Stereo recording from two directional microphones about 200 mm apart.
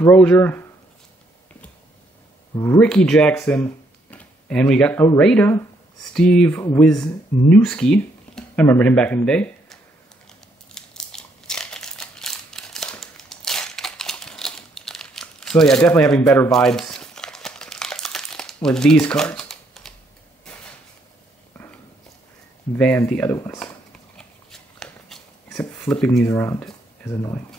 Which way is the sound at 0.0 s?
10° left (ahead or behind).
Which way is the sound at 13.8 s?
5° left (ahead or behind).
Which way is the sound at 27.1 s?
15° left (ahead or behind).